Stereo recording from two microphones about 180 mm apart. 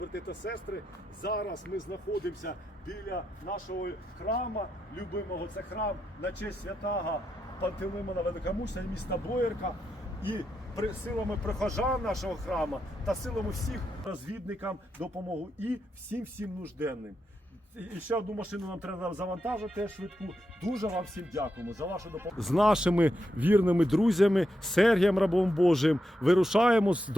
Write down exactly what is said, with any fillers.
Брати та сестри, зараз ми знаходимося біля нашого храму любимого. Це храм на честь святого Пантелеймона Великомученика, міста Боярка. І силами прихожан нашого храму та силами всіх розвідникам допомогу і всім-всім нужденним. І ще одну машину нам треба завантажити швидку. Дуже вам всім дякуємо за вашу допомогу. З нашими вірними друзями Сергієм Рабом Божим вирушаємо з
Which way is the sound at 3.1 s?
55° left (ahead or behind).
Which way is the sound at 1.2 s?
60° left (ahead or behind).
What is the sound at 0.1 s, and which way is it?
Speech, 75° left (ahead or behind).